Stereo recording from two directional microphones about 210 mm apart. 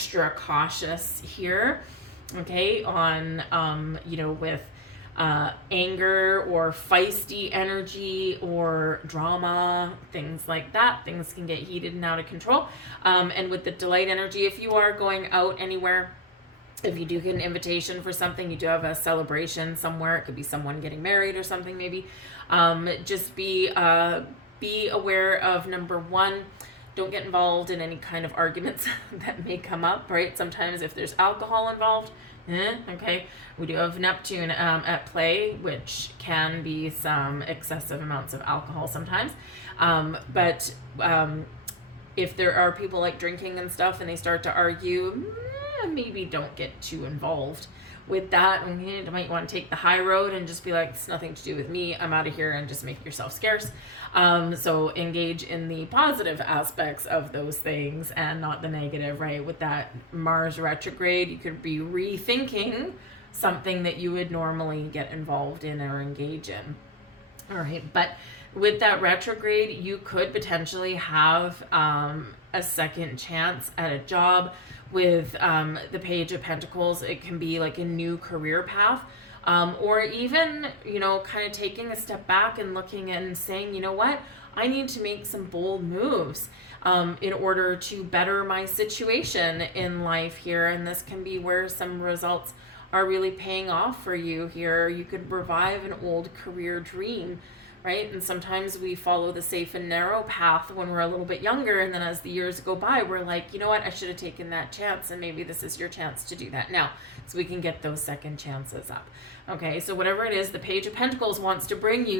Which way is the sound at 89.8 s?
50° right (ahead or behind).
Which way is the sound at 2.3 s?
50° right (ahead or behind).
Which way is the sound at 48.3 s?
50° right (ahead or behind).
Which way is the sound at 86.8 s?
50° right (ahead or behind).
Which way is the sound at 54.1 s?
50° right (ahead or behind).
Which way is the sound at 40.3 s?
50° right (ahead or behind).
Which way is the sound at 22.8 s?
50° right (ahead or behind).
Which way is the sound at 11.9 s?
50° right (ahead or behind).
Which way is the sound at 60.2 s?
50° right (ahead or behind).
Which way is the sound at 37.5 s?
50° right (ahead or behind).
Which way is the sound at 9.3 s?
50° right (ahead or behind).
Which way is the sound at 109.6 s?
50° right (ahead or behind).